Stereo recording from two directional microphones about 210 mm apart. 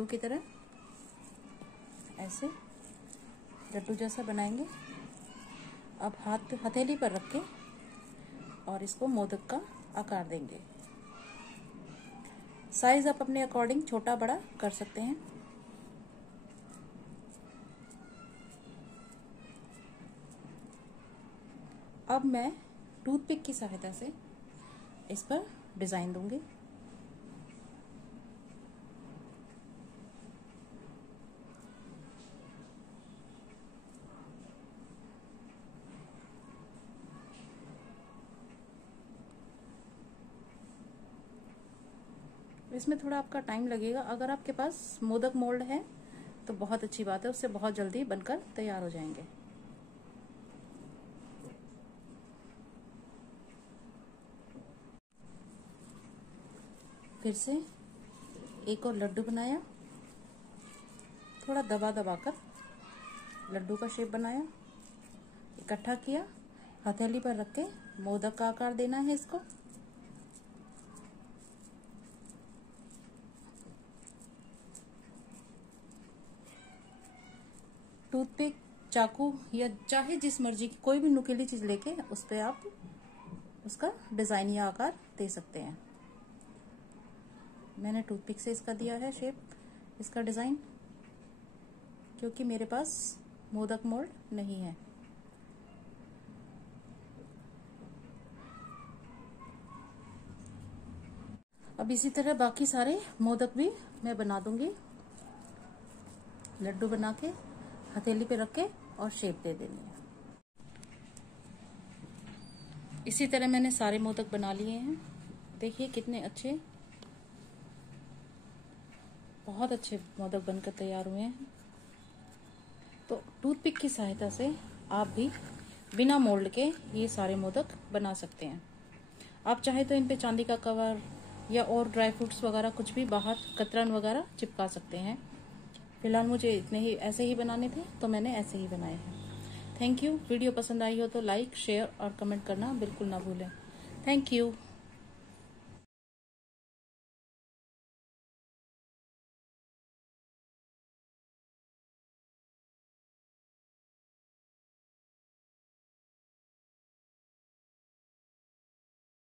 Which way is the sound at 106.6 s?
15° right (ahead or behind).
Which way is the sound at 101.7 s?
20° right (ahead or behind).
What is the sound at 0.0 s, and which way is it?
A woman's voice, 20° right (ahead or behind).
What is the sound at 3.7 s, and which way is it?
Speech, 15° right (ahead or behind).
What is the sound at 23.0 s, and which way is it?
A woman's voice, 25° right (ahead or behind).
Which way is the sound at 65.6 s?
10° right (ahead or behind).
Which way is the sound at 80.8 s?
15° right (ahead or behind).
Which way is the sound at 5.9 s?
20° right (ahead or behind).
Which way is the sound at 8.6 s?
25° right (ahead or behind).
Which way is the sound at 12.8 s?
20° right (ahead or behind).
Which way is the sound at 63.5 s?
15° right (ahead or behind).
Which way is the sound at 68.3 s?
15° right (ahead or behind).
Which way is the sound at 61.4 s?
15° right (ahead or behind).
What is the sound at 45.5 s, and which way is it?
A woman's voice, 10° right (ahead or behind).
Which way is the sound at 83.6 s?
15° right (ahead or behind).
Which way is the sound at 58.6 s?
20° right (ahead or behind).